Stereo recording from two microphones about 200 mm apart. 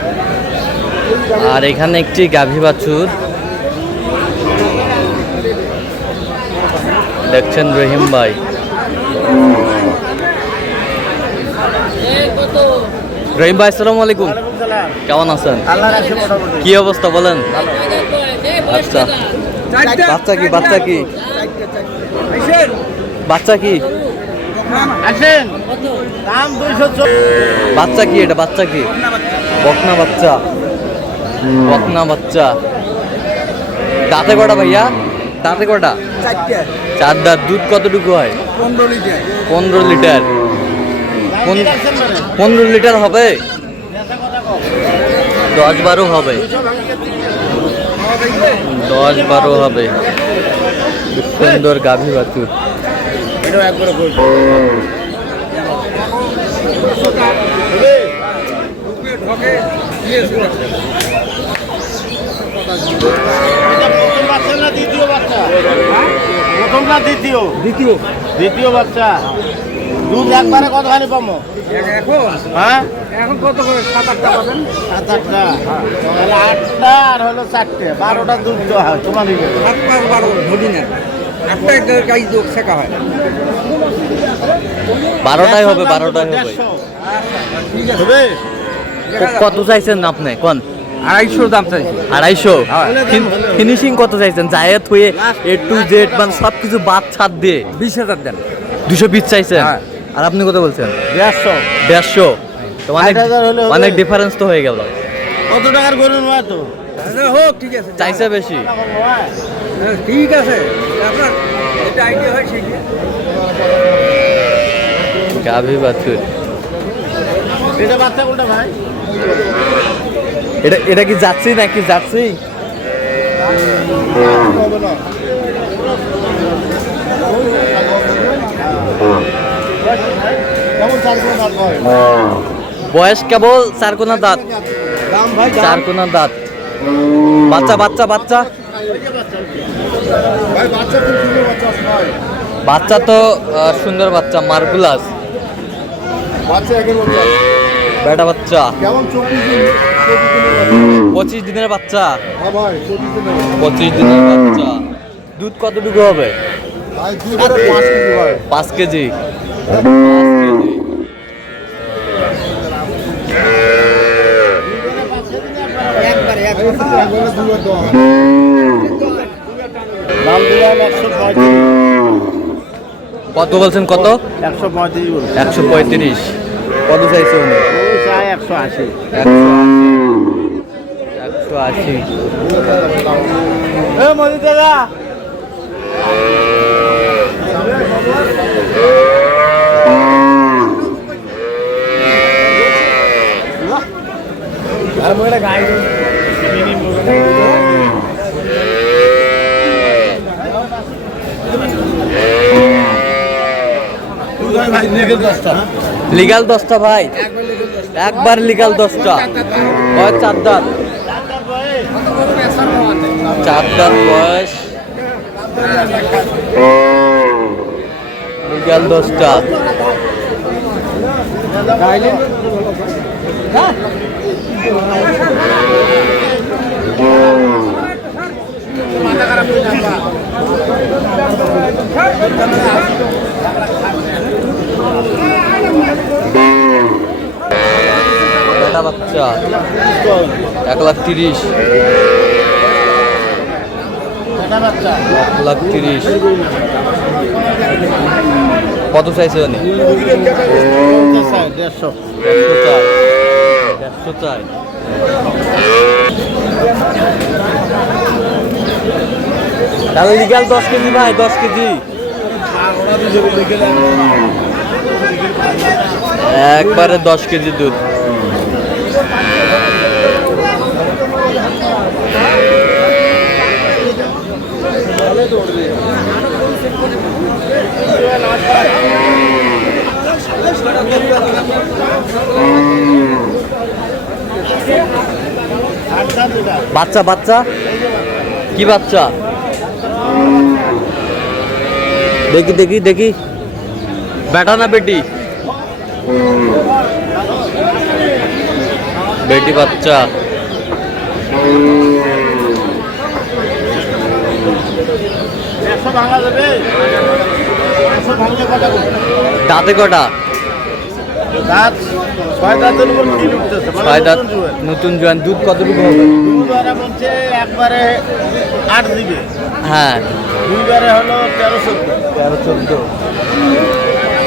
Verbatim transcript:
আর এখানে একটি গাভী বাছুর দেখছেন রহিম ভাই। রহিম ভাই আসসালামু আলাইকুম, কেমন আছেন? কি অবস্থা বলেন? আচ্ছা, বাচ্চা কি বাচ্চা কি বাচ্চা কি বাচ্চা কি এটা বাচ্চা কি? বকনা বাচ্চা, বকনা বাচ্চা। দাঁতে কটা ভাইয়া? দাঁতে কটা? চার দাঁত। দুধ কতটুকু হয়? পনেরো লিটার। পনেরো লিটার পনেরো লিটার হবে? দশ বারো হবে, দশ বারো হবে। সুন্দর গাভী বাছুর। দ্বিতীয় দ্বিতীয় দ্বিতীয় বাচ্চা। দুধ একবারে কতখানি পাবো এখন? হ্যাঁ এখন কত করে? সাত আটটা পাবেন। সাত আটটা তাহলে আটটা আর হলো চারটে, বারোটা দুধ দেওয়া হয় তোমার দিকে। সাত পাঁচ বারো ধরি না, আটটা গাই যোগ শেখা হয়। বারোটাই হবে, বারোটাই হবে। কত চাইছেন আপনি? কোন? আড়াইশো দাম চাইছি। আড়াইশো? ফিনিশিং কত চাইছেন? জায়েদ হয়ে এ টু জেড মানে সব কিছু বাদ ছাড় দিয়ে বিশ হাজার দেন। দুশো পিস চাইছেন? আর আপনি কত বলছেন? দেড়শো। দেড়শো অনেক ডিফারেন্স তো হয়ে গেল। কত টাকার গরু নয় তো? হোক, ঠিক আছে। চাইছে বেশি? ঠিক আছে, আপনার এটা আইডিয়া হয় সেই গাভী বাছুর। এটা বাচ্চা কোনটা ভাই? এটা এটা কি যাচ্ছি নাকি যাচ্ছি? বয়স কেবল চার কোনা দাঁত। চার কোনা দাঁত। বাচ্চা বাচ্চা বাচ্চা বাচ্চা তো সুন্দর বাচ্চা, মার্কুলাস বেটা বাচ্চা। পঁচিশ দিনের বাচ্চা। পঁচিশ দিনের বাচ্চা। দুধ কতটুকু হবে? পাঁচ কেজি। দাম দিলাম একশো কত বলছেন? কত? একশো পঁয়ত্রিশ। একশো পঁয়ত্রিশ। কত চাইছে উনি? একশো আশি। একশো আশি। লিগাল দশটা ভাই, একবার লিগাল দশটা। চার দাঁত, চার দাঁত বয়স, লিগাল দশটা। বাচ্চা এক লাখ তিরিশ। এক লাখ তিরিশ। কত চাইছে উনি? দেড়শো। দেড়শো চাই। তাহলে লিগাল দশ কেজি ভাই, দশ কেজি। একবারে দশ কেজি দুধ। বাচ্চা বাচ্চা কি বাচ্চা? দেখি দেখি দেখি, বেটা না বেটি? বেটি বাচ্চা। দাঁতে কটা? দাঁত ছয় দাঁতের উপর মিল উঠতেছে। ছয় দাঁত, নতুন জোয়ান। দুধ কতটুকু হবে? দুধ ওরা বলছে একবারে আট দিবে। হ্যাঁ, দুইবারে হলো তেরো চোদ্দ। তেরো চোদ্দ।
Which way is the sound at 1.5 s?
Centre (ahead or behind).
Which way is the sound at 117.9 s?
60° left (ahead or behind).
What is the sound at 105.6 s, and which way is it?
Speech, 60° left (ahead or behind).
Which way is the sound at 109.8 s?
50° right (ahead or behind).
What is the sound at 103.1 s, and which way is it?
Speech, 15° left (ahead or behind).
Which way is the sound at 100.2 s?
20° left (ahead or behind).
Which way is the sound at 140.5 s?
60° left (ahead or behind).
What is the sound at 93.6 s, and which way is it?
Speech, 10° left (ahead or behind).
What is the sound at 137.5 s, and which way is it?
A man's voice, centre (ahead or behind).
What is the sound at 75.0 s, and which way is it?
Speech, 40° left (ahead or behind).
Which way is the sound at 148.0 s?
10° left (ahead or behind).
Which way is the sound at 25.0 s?
5° left (ahead or behind).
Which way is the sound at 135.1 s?
40° right (ahead or behind).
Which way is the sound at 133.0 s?
5° left (ahead or behind).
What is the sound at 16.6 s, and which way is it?
Speech, centre (ahead or behind).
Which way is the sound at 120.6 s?
15° left (ahead or behind).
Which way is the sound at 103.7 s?
5° left (ahead or behind).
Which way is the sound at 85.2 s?
Centre (ahead or behind).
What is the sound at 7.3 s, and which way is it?
Speech, 5° left (ahead or behind).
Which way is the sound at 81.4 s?
55° right (ahead or behind).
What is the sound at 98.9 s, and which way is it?
A man's voice, centre (ahead or behind).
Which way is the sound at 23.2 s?
5° left (ahead or behind).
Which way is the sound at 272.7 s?
50° right (ahead or behind).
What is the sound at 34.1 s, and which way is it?
A man's voice, centre (ahead or behind).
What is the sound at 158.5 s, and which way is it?
A man's voice, centre (ahead or behind).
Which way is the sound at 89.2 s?
5° left (ahead or behind).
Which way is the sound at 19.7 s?
60° left (ahead or behind).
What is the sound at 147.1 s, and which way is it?
Moo, 30° left (ahead or behind).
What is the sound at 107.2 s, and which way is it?
Speech, 50° right (ahead or behind).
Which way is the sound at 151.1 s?
5° left (ahead or behind).